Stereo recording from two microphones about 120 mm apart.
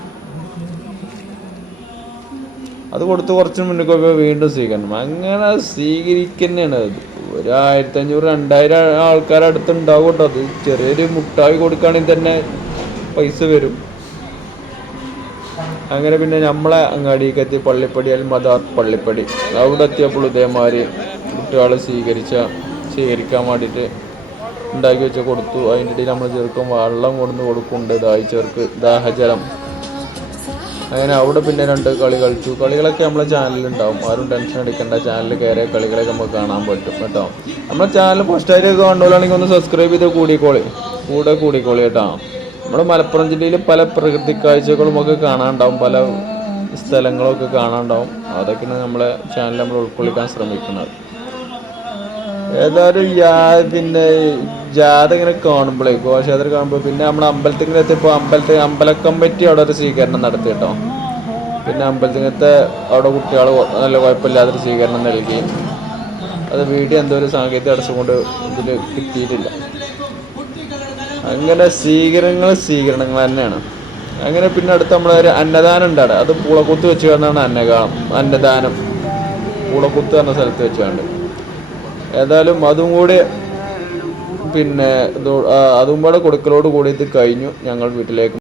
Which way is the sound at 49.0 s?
50° right (ahead or behind).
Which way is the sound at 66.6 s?
40° right (ahead or behind).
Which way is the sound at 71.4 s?
40° right (ahead or behind).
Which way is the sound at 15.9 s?
40° right (ahead or behind).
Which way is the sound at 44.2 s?
45° right (ahead or behind).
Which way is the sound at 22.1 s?
45° right (ahead or behind).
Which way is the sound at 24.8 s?
45° right (ahead or behind).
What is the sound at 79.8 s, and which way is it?
A man's voice, 40° right (ahead or behind).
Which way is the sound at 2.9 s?
35° right (ahead or behind).